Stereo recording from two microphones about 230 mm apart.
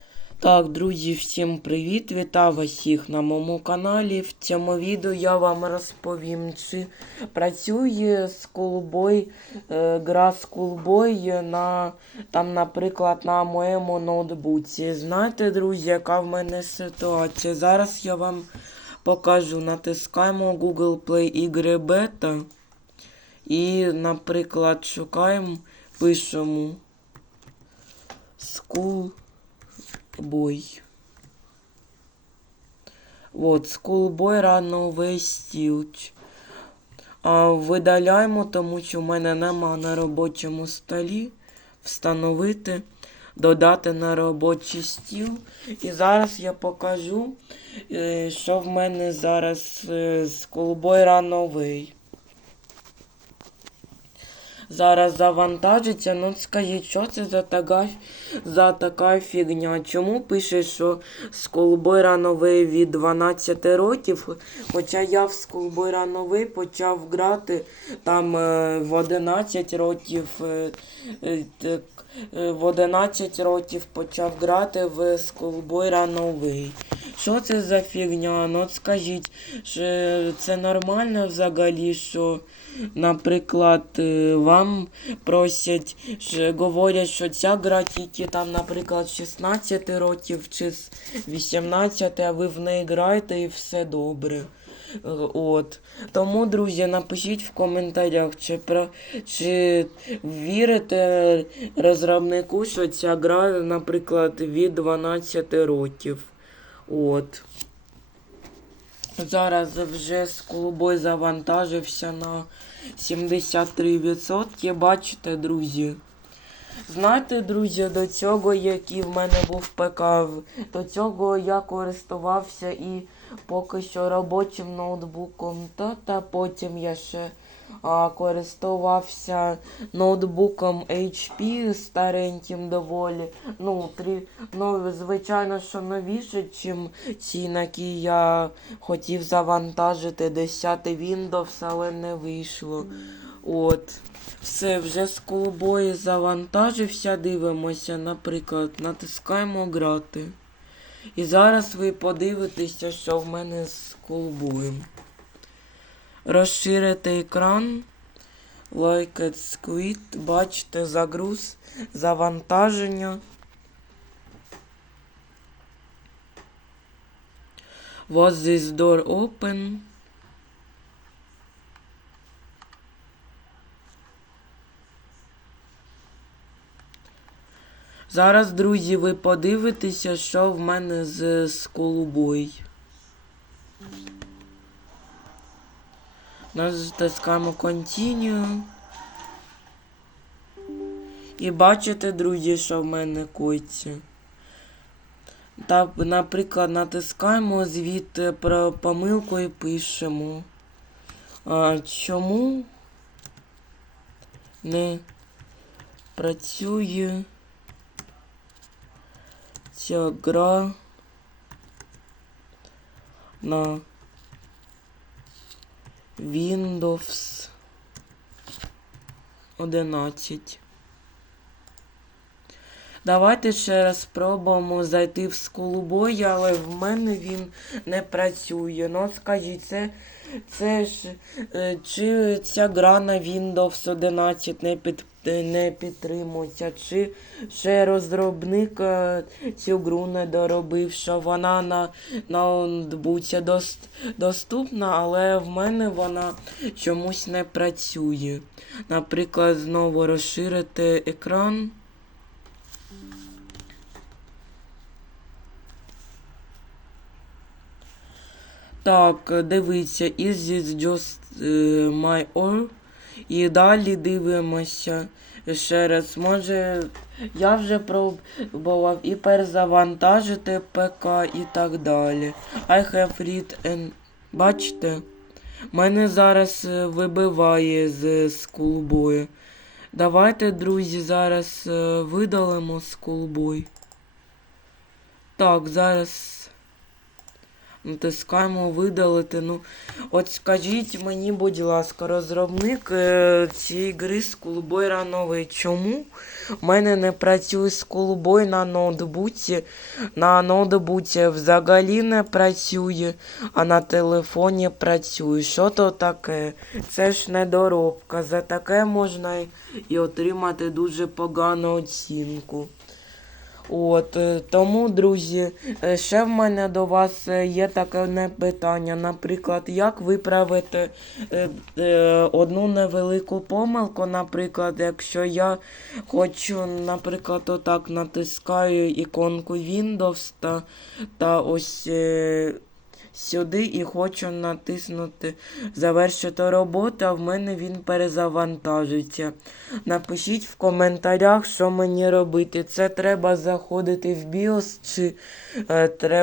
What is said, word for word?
Так, друзі, всім привіт! Вітаю вас всіх на моєму каналі. В цьому відео я вам розповім, чи працює Schoolboy, е, гра Schoolboy на, там, наприклад, на моєму ноутбуці. Знаєте, друзі, яка в мене ситуація? Зараз я вам покажу. Натискаємо Google Play ігри бета і, наприклад, шукаємо, пишемо School Boy. Вот, Schoolboy рано весь стіл. А видаляємо, тому що в мене нема на робочому столі. Встановити, додати на робочий стіл. І зараз я покажу, що в мене зараз Schoolboy рановий. Зараз завантажиться, ну скажіть, що це за така, за така фігня? Чому пише, що Schoolboy рановий від дванадцяти років? Хоча я в Schoolboy рановий почав грати там в одинадцять років. В одинадцять років почав грати в Schoolboy рановий. Що це за фігня? Ну скажіть, що це нормально взагалі, що, наприклад, вам просять, що говорять, що ця гра тільки там, наприклад, шістнадцять років чи вісімнадцять, а ви в неї граєте і все добре. От. Тому, друзі, напишіть в коментарях, чи, про, чи вірите розробнику, що ця гра, наприклад, від дванадцяти років. От. Зараз вже Schoolboy завантажився на сімдесят три відсотки. Бачите, друзі? Знаєте, друзі, до цього, який в мене був ПК, до цього я користувався і поки що робочим ноутбуком, та, та потім я ще а, користувався ноутбуком ейч пі стареньким доволі. Ну, три, ну, звичайно, що новіше, чим ці, які я хотів завантажити, десятий Windows, але не вийшло. От. Все, вже Schoolboy завантажився, дивимося, наприклад, натискаємо грати. І зараз ви подивитеся, що в мене з Schoolboy. Розширити екран. Like it squid. Бачите, загруз, завантаження. Was this door open? Зараз, друзі, ви подивитеся, що в мене з Скулубой. Натискаємо Continue. І бачите, друзі, що в мене коїться. Так, наприклад, натискаємо звідти про помилку і пишемо. А, чому не працює ця гра на Windows одинадцять. Давайте ще раз спробуємо зайти в Скулубой, але в мене він не працює. Ну, скажіть, це, це ж, чи ця гра на Windows одинадцять не, під, не підтримується, чи ще розробник цю гру не доробив, що вона на ноутбуці дост, доступна, але в мене вона чомусь не працює. Наприклад, знову розширити екран. Так, дивіться, is this just uh, my or? І далі дивимося ще раз. Може, я вже пробував і перезавантажити ПК і так далі. I have read and... Бачите? Мене зараз вибиває з Скулубою. Давайте, друзі, зараз видалимо Скулубой. Так, зараз... Натискаємо видалити. Ну, от скажіть мені, будь ласка, розробник е цієї гри Скулубой рановий. Чому в мене не працює Скулубой на ноутбуці? На ноутбуці взагалі не працює, а на телефоні працює. Що то таке? Це ж недоробка. За таке можна і отримати дуже погану оцінку. От, тому, друзі, ще в мене до вас є таке питання. Наприклад, як виправити е, е, одну невелику помилку, наприклад, якщо я хочу, наприклад, отак натискаю іконку Windows та, та ось е, сюди і хочу натиснути завершити роботу, а в мене він перезавантажиться. Напишіть в коментарях, що мені робити. Це треба заходити в біос чи е, треба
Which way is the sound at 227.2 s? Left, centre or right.
Centre.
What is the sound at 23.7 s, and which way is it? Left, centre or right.
Speech, left.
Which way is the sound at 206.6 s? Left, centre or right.
Left.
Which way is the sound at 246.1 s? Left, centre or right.
Left.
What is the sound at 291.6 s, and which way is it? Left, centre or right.
Speech, centre.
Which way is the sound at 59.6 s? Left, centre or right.
Left.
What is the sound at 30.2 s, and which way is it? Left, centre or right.
Speech, left.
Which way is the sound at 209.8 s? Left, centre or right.
Left.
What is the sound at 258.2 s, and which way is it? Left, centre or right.
Speech, left.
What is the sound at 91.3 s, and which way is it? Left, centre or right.
Speech, left.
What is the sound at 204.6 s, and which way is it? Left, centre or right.
Speech, left.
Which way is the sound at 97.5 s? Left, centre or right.
Left.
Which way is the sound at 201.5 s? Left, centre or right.
Left.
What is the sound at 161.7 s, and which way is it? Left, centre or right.
Speech, centre.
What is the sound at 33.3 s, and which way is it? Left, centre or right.
Speech, left.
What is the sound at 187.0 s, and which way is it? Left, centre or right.
Speech, left.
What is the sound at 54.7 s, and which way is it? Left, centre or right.
Speech, left.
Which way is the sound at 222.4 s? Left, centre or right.
Left.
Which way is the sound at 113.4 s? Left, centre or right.
Left.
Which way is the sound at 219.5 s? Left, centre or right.
Left.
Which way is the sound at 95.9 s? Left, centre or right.
Centre.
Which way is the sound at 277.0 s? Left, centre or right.
Left.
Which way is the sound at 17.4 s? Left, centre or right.
Left.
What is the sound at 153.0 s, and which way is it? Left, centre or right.
Speech, centre.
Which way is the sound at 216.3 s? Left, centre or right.
Left.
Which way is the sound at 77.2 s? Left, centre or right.
Left.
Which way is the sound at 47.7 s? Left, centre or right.
Left.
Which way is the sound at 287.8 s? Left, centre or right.
Left.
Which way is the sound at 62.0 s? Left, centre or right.
Centre.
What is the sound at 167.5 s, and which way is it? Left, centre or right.
Speech, left.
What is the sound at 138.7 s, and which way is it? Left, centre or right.
Speech, centre.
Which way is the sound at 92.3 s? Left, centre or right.
Left.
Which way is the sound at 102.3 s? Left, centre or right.
Centre.